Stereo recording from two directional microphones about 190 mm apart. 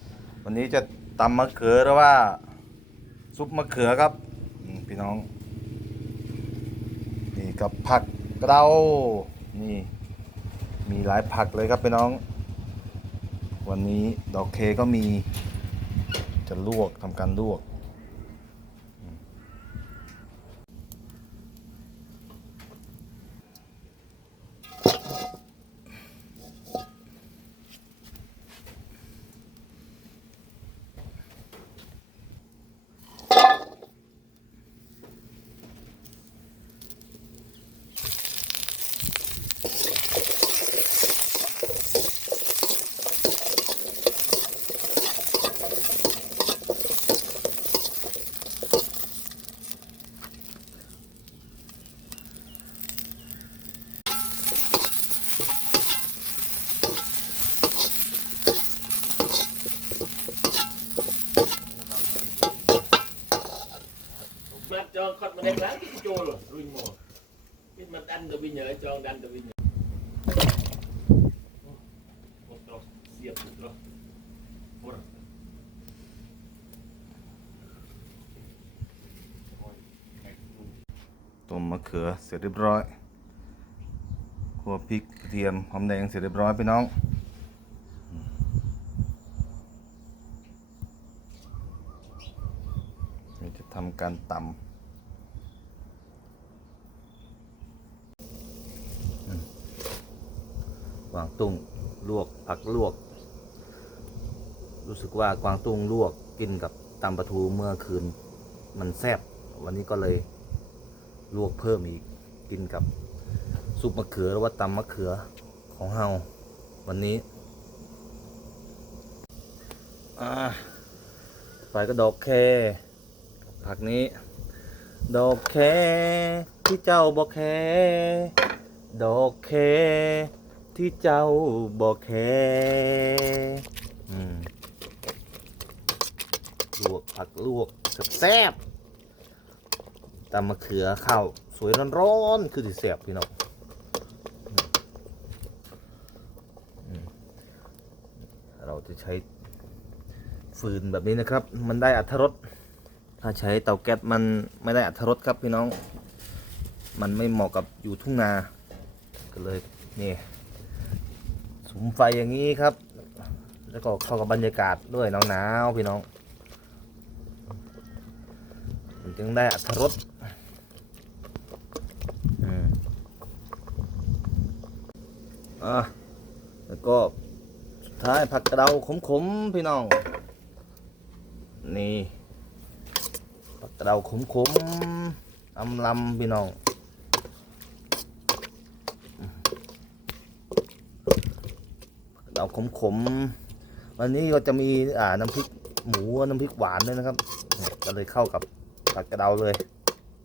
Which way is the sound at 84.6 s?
5° left (ahead or behind).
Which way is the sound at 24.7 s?
15° right (ahead or behind).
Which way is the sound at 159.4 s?
10° left (ahead or behind).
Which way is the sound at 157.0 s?
20° left (ahead or behind).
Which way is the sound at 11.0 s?
10° right (ahead or behind).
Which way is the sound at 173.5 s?
5° left (ahead or behind).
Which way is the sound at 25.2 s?
Centre (ahead or behind).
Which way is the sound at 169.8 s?
10° left (ahead or behind).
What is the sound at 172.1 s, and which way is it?
Rowboat, 15° left (ahead or behind).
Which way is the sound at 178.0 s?
15° left (ahead or behind).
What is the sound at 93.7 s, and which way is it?
Speech, 15° left (ahead or behind).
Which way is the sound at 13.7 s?
Centre (ahead or behind).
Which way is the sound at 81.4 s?
Centre (ahead or behind).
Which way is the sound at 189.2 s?
15° left (ahead or behind).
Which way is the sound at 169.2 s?
10° left (ahead or behind).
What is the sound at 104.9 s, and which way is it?
Speech, 10° left (ahead or behind).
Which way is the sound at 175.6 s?
10° left (ahead or behind).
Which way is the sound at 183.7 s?
20° left (ahead or behind).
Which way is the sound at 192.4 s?
20° left (ahead or behind).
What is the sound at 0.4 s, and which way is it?
Speech, 5° right (ahead or behind).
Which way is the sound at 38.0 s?
10° right (ahead or behind).